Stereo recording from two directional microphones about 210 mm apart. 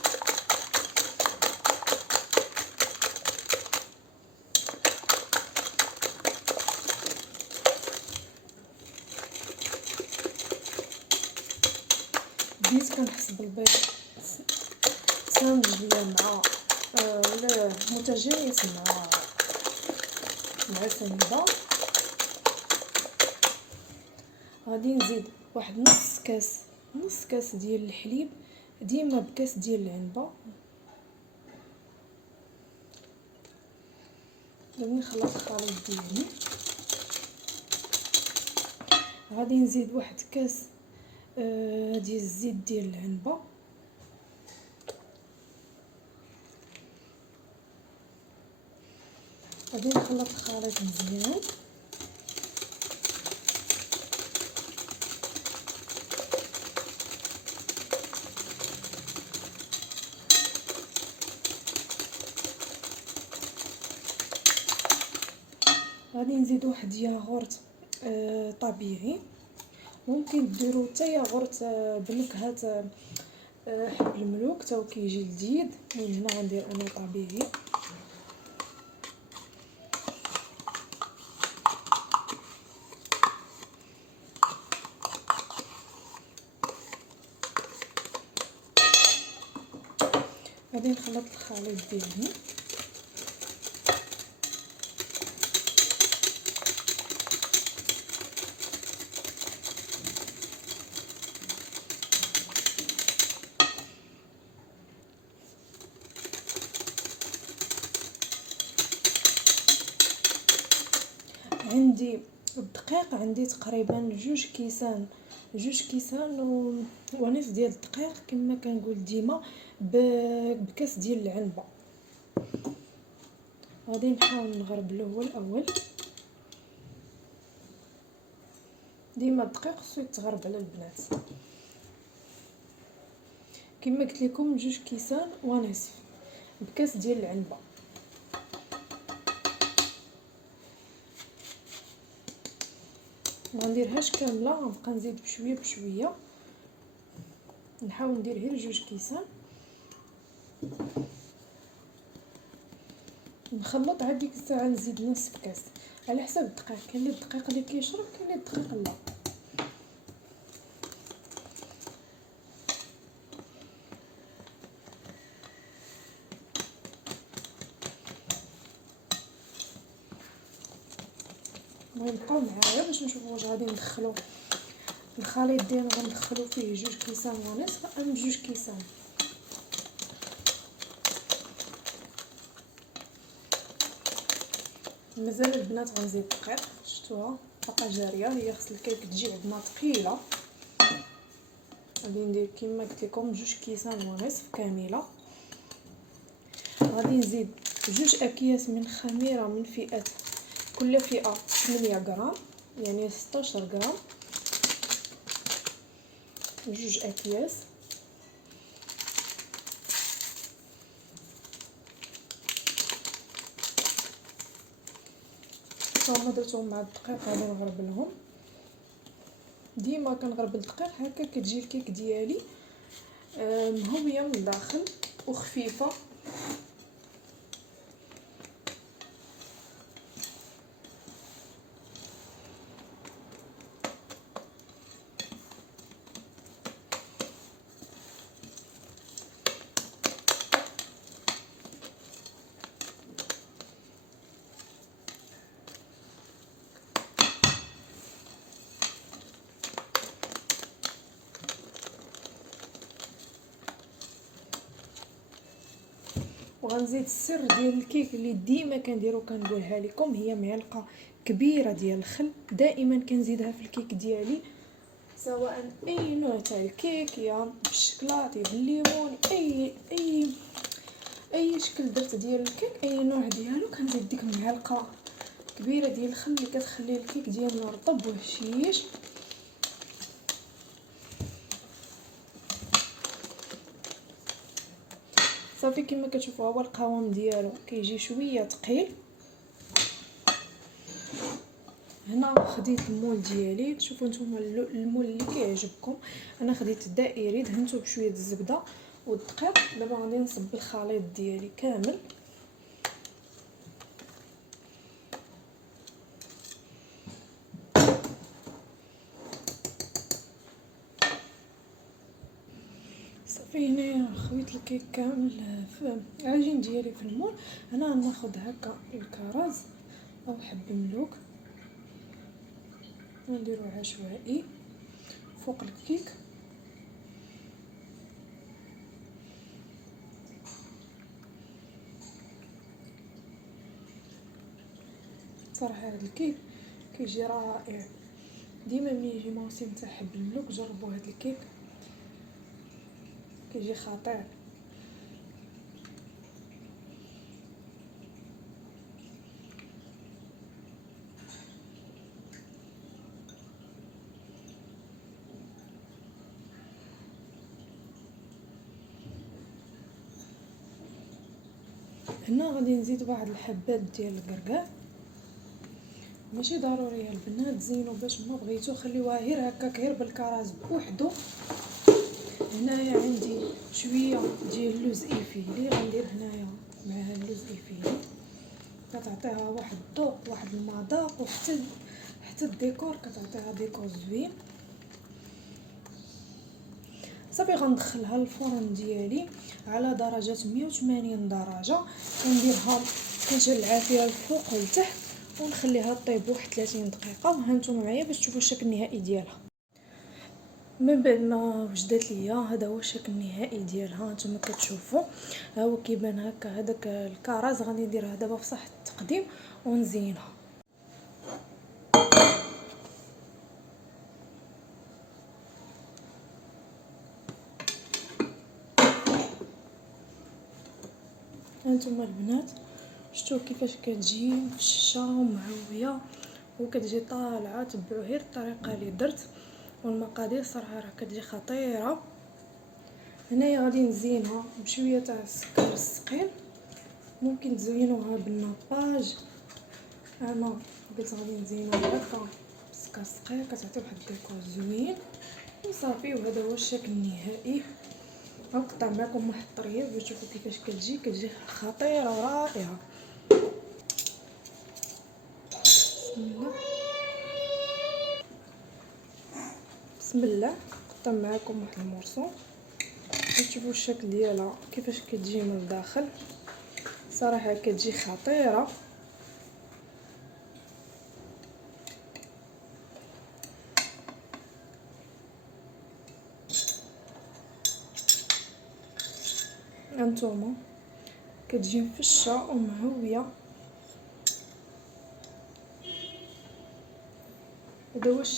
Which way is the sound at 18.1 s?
45° right (ahead or behind).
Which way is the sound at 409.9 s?
Centre (ahead or behind).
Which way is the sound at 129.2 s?
45° right (ahead or behind).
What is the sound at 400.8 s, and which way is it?
A woman's voice, centre (ahead or behind).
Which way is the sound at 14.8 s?
Centre (ahead or behind).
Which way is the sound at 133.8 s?
45° right (ahead or behind).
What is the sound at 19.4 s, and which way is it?
Sewing machine, centre (ahead or behind).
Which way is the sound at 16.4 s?
Centre (ahead or behind).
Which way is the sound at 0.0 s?
Centre (ahead or behind).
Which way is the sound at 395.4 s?
40° right (ahead or behind).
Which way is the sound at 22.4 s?
Centre (ahead or behind).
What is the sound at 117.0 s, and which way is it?
Speech, 50° right (ahead or behind).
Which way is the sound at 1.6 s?
Centre (ahead or behind).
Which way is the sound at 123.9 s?
40° right (ahead or behind).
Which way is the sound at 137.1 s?
45° right (ahead or behind).